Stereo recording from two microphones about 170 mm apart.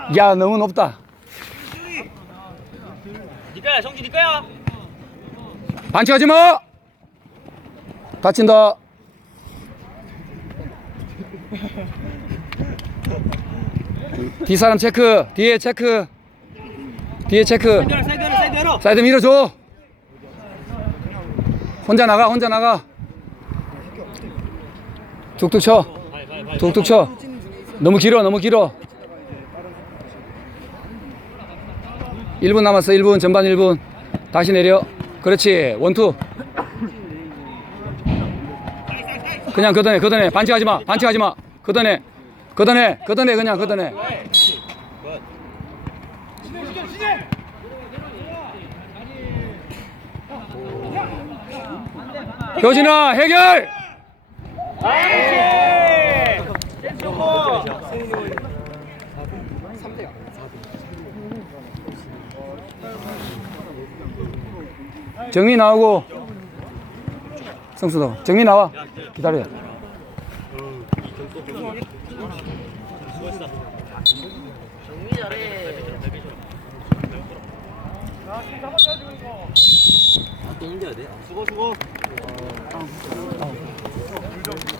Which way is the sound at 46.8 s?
55° left (ahead or behind).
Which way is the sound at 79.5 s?
60° left (ahead or behind).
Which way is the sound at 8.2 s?
15° right (ahead or behind).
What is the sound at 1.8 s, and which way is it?
Vehicle, 60° right (ahead or behind).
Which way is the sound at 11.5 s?
50° right (ahead or behind).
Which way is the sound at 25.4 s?
10° right (ahead or behind).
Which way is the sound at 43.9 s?
60° right (ahead or behind).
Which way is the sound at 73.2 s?
45° right (ahead or behind).